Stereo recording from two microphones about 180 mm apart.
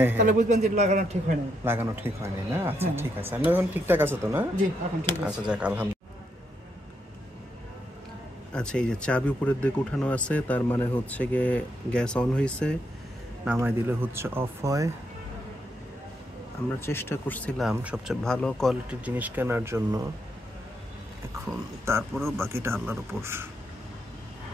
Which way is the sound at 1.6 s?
10° right (ahead or behind).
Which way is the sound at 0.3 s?
45° right (ahead or behind).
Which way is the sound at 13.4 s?
10° right (ahead or behind).